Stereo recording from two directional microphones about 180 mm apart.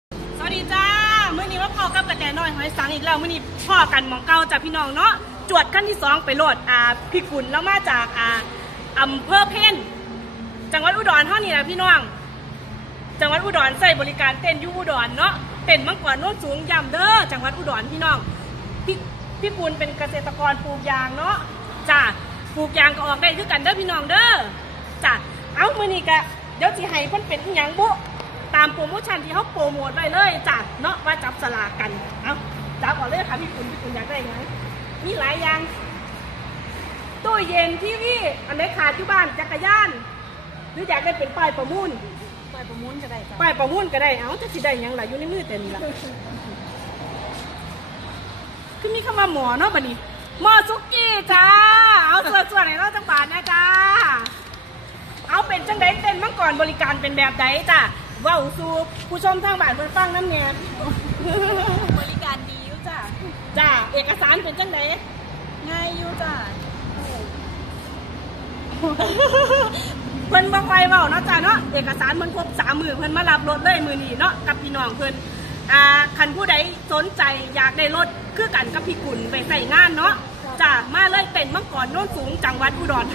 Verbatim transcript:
สวัสดีจ้ามื้อนี้ว่าพ่อกับกระแตน้อยหอยสังอีกแล้วมื้อนี้พ่อกันหมองเก่าจากพี่น้องเนาะจวดขั้นที่สองไปโหลดอ่าพี่กุลแล้วมาจากอ่าอำเภอเพ่นจังหวัดอุดรเท่านี้นะพี่น้องจังหวัดอุดรใส่บริการเต้นอยู่อุดรเนาะเต้นมังกรโน้นสูงยำเด้อจังหวัดอุดรพี่น้องพี่พี่กุลเป็นเกษตรกรปลูกยางเนาะจ้าปลูกยางก็ออกได้คือกันเด้อพี่น้องเด้อจ้าเอามื้อนี้กะเดี๋ยวสิให้เพิ่นเป็นอีหยังบุตามโปรโมชั่นที่เขาโปรโมทไว้เลยจ้าเนาะว่าจับสลากกันเอาจับก่อนเลยค่ะพี่กุลพี่กุลอยากได้ไงมีหลายอย่างตู้เย็นทีวีอันไหนขาดอยู่บ้านจักรยานหรืออยากได้เป็นป้ายประมูลป้ายประมูลก็ได้ป้ายประมูลก็ได้เอาจะสิได้ยังล่ะอยู่ในมือแต่นี่ล่ะคือมีคำว่าหมอเนาะบัดนี้หมอซุกี้จ้าเอาส่วนๆไหนเราจังบาทนะจ้าเอาเป็นจังไดเต้นมังกรบริการเป็นแบบใดจ้าว้าวซูผู้ชมทางบ้านเพิ่นฟังน้ำแหนมบริการดีอยู่จ้าจ้าเอกสารเป็นจังไดง่ายอยู่จ้าเพิ่นบอกไว้เบาเนาะจ้าเนาะเอกสารมันครบสามหมื่นเพิ่นมารับรถเลยมือนี้เนาะกับพี่น้องเพิ่นอ่าคันผู้ใดสนใจอยากได้รถคือกันกับพี่กุลไปใส่งานเนาะจ้ามาเลยเต้นมังกรโน้นสูงจังหวัดอุดร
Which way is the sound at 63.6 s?
30° right (ahead or behind).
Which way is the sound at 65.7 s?
15° left (ahead or behind).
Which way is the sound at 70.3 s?
15° right (ahead or behind).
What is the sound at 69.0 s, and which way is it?
Laughter, 35° right (ahead or behind).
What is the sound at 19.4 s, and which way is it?
A woman's voice, 5° right (ahead or behind).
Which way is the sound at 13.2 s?
5° right (ahead or behind).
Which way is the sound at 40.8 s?
15° right (ahead or behind).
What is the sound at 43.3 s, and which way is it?
A woman's voice, 15° right (ahead or behind).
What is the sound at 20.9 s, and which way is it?
A woman's voice, 5° right (ahead or behind).